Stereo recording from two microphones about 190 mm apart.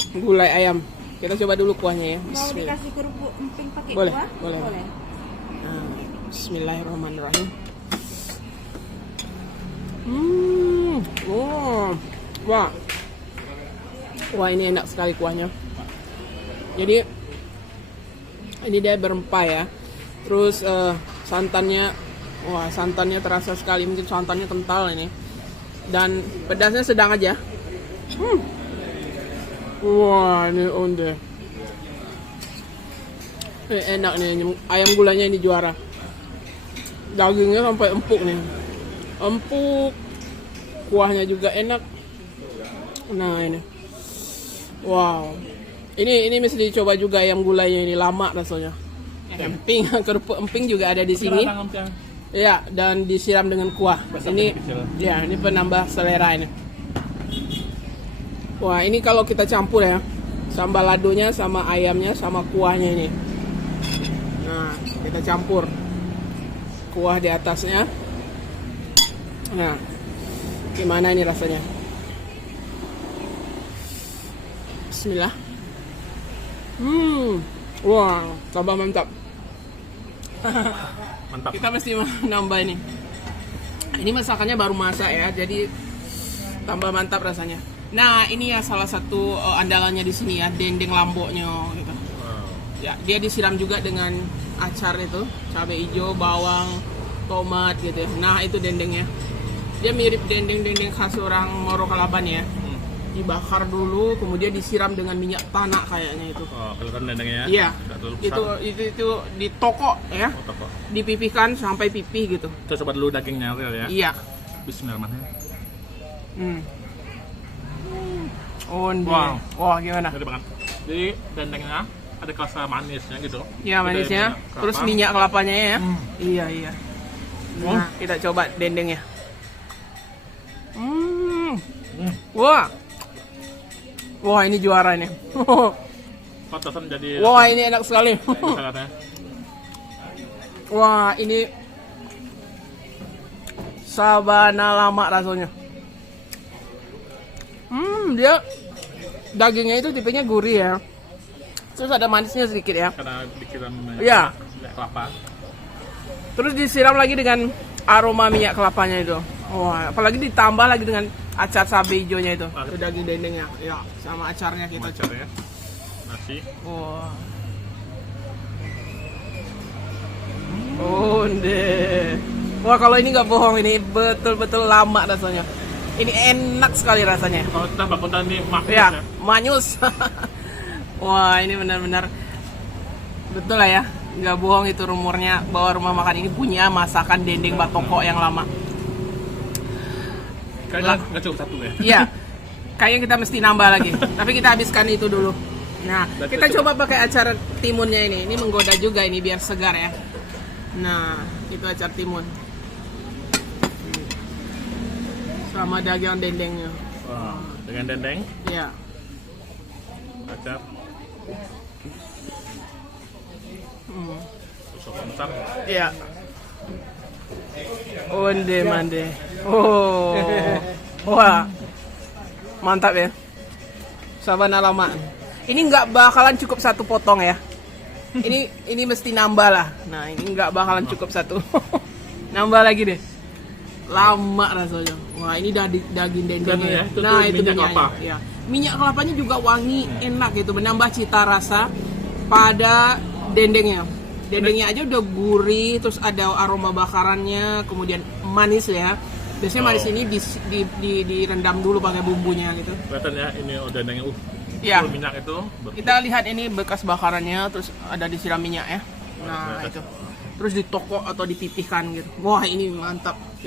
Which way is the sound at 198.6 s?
30° left (ahead or behind).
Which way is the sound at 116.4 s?
10° left (ahead or behind).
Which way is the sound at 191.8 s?
10° left (ahead or behind).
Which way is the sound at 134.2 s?
15° left (ahead or behind).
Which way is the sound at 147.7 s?
10° left (ahead or behind).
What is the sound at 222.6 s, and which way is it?
Speech, 10° left (ahead or behind).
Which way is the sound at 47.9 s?
25° left (ahead or behind).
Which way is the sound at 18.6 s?
25° left (ahead or behind).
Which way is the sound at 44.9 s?
25° left (ahead or behind).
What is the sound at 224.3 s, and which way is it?
Speech, 25° left (ahead or behind).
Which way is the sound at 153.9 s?
10° left (ahead or behind).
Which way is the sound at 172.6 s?
5° left (ahead or behind).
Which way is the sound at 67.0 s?
30° left (ahead or behind).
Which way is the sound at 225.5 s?
15° left (ahead or behind).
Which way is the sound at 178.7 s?
10° left (ahead or behind).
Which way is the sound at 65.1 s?
20° left (ahead or behind).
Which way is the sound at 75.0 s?
25° left (ahead or behind).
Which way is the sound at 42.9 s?
30° left (ahead or behind).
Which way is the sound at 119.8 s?
10° left (ahead or behind).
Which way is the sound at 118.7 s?
10° left (ahead or behind).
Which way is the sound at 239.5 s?
20° left (ahead or behind).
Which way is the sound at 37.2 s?
25° left (ahead or behind).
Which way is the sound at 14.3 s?
20° left (ahead or behind).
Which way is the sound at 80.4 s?
30° left (ahead or behind).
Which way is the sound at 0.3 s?
25° left (ahead or behind).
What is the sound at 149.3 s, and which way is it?
A man's voice, 25° left (ahead or behind).